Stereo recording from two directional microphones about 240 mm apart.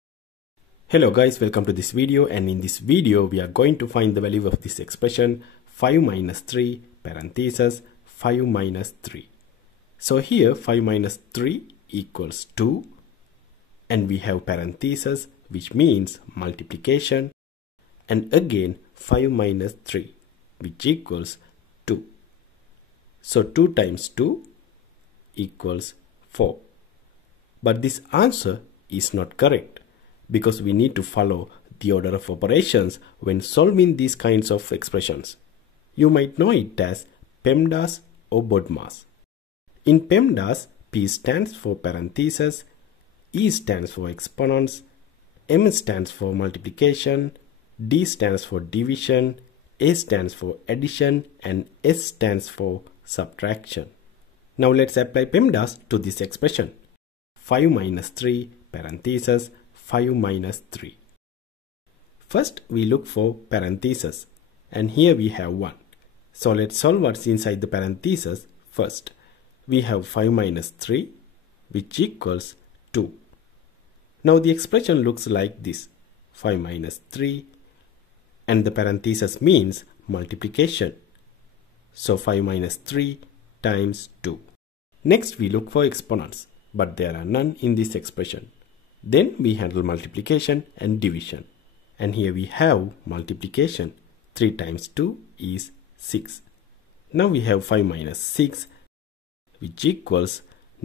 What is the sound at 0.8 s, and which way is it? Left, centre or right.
Speech, left.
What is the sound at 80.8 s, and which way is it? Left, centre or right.
Speech, left.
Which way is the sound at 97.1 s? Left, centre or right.
Left.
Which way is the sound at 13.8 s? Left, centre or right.
Left.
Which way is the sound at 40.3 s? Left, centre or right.
Left.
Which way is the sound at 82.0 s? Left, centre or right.
Left.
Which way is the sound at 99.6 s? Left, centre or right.
Left.